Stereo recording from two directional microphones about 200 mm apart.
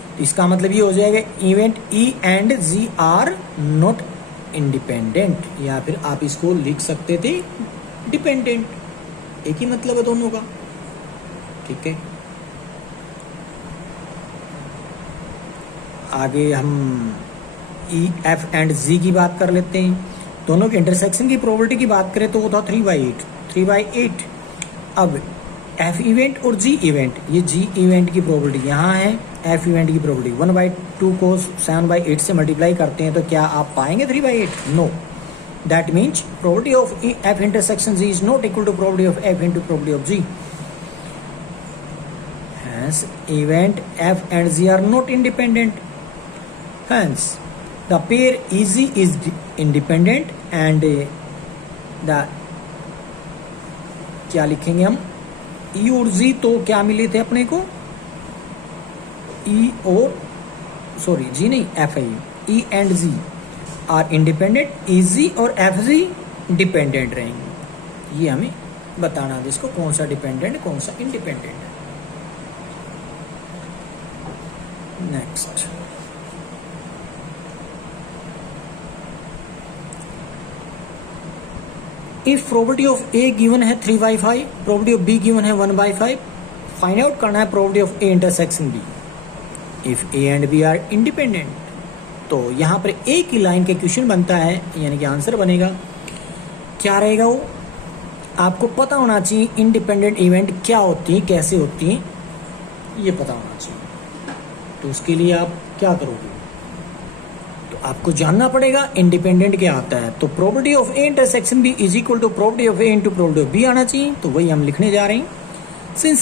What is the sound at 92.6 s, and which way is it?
A woman's voice, 60° left (ahead or behind).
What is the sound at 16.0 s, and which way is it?
Speech, 60° left (ahead or behind).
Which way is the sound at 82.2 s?
55° left (ahead or behind).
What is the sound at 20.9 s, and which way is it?
Speech, 60° left (ahead or behind).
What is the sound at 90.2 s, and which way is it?
A woman's voice, 55° left (ahead or behind).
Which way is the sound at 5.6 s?
50° left (ahead or behind).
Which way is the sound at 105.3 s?
55° left (ahead or behind).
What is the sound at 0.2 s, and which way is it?
Speech, 60° left (ahead or behind).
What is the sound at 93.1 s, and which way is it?
A woman's voice, 60° left (ahead or behind).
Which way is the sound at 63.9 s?
60° left (ahead or behind).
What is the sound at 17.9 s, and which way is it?
Speech, 60° left (ahead or behind).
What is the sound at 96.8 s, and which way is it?
A woman's voice, 55° left (ahead or behind).